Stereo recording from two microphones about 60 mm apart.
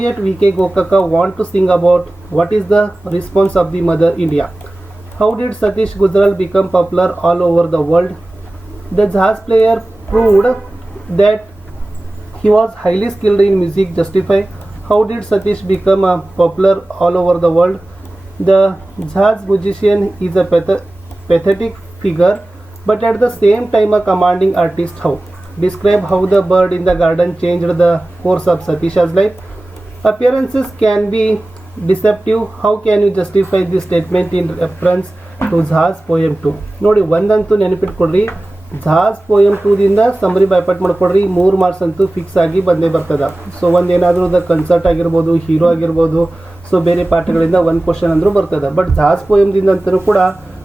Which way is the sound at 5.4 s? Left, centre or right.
Centre.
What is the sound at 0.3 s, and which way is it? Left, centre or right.
Speech, centre.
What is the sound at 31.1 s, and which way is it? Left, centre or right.
Speech, centre.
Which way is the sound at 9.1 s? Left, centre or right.
Centre.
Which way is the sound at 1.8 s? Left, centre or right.
Centre.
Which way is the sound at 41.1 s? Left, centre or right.
Centre.